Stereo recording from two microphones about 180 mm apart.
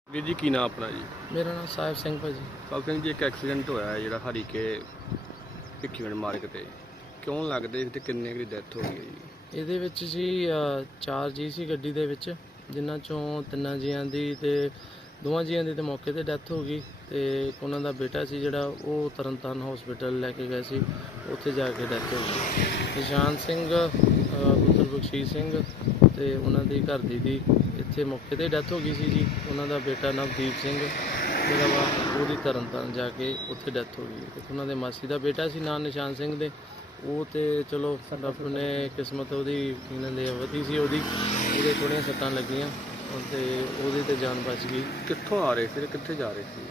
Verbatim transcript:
ਵੀਰ ਜੀ ਕੀ ਨਾਮ ਆਪਣਾ ਜੀ? ਮੇਰਾ ਨਾਮ ਸਾਹਿਬ ਸਿੰਘ ਭਾਜੀ। ਸਾਹਿਬ ਸਿੰਘ ਜੀ, ਇੱਕ ਐਕਸੀਡੈਂਟ ਹੋਇਆ ਜਿਹੜਾ ਹਰੀਕੇ ਭਿੱਖੀਵਿੰਡ ਮਾਰਗ ਤੇ, ਕਿਉਂ ਲੱਗਦੇ ਤੇ ਕਿੰਨੇ ਦੀ ਡੈਥ ਹੋ ਗਈ ਹੈ ਜੀ? ਇਹਦੇ ਵਿੱਚ ਜੀ ਚਾਰ ਜੀ ਸੀ ਗੱਡੀ ਦੇ ਵਿੱਚ, ਜਿਨ੍ਹਾਂ ਚੋਂ ਤਿੰਨਾਂ ਜੀਆਂ ਦੀ ਤੇ ਦੋਵਾਂ ਜੀਆਂ ਦੀ ਤੇ ਮੌਕੇ ਤੇ ਡੈਥ ਹੋ ਗਈ, ਤੇ ਉਹਨਾਂ ਦਾ ਬੇਟਾ ਸੀ ਜਿਹੜਾ ਉਹ ਤਰਨਤਾਰਨ ਹਸਪੀਟਲ ਲੈ ਕੇ ਗਏ ਸੀ, ਉੱਥੇ ਜਾ ਕੇ ਡੈਥ ਹੋ ਗਈ। ਨਿਸ਼ਾਨ ਸਿੰਘ ਪੁੱਤਰ ਬਖਸ਼ੀਸ਼ ਸਿੰਘ ਤੇ ਉਹਨਾਂ ਦੀ ਘਰ ਦੀ ਦੀ ਇੱਥੇ ਮੌਕੇ ਤੇ ਡੈਥ ਹੋ ਗਈ ਸੀ ਜੀ। ਉਹਨਾਂ ਦਾ ਬੇਟਾ ਨਵਦੀਪ ਸਿੰਘ ਜਿਹੜਾ ਵਾ ਉਹਦੀ ਤਰਨਤਾਰਨ ਜਾ ਕੇ ਉੱਥੇ ਡੈਥ ਹੋ ਗਈ। ਤੇ ਉਹਨਾਂ ਦੇ ਮਾਸੀ ਦਾ ਬੇਟਾ ਸੀ ਨਾਂ ਨਿਸ਼ਾਨ ਸਿੰਘ ਦੇ, ਉਹ ਤੇ ਚਲੋ ਰੱਬ ਨੇ ਕਿਸਮਤ ਉਹਦੀ ਕਹਿੰਦੇ ਵਧੀ ਸੀ, ਉਹਦੀ ਉਹਦੇ ਥੋੜ੍ਹੀਆਂ ਸੱਟਾਂ ਲੱਗੀਆਂ ਤੇ ਉਹਦੀ ਤੇ ਜਾਨ ਬਚ ਗਈ। ਕਿੱਥੋਂ ਆ ਰਹੇ ਸੀ, ਕਿੱਥੇ ਜਾ ਰਹੇ ਸੀ?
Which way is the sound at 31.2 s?
60° left (ahead or behind).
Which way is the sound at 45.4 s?
5° left (ahead or behind).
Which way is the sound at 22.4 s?
70° left (ahead or behind).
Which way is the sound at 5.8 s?
5° left (ahead or behind).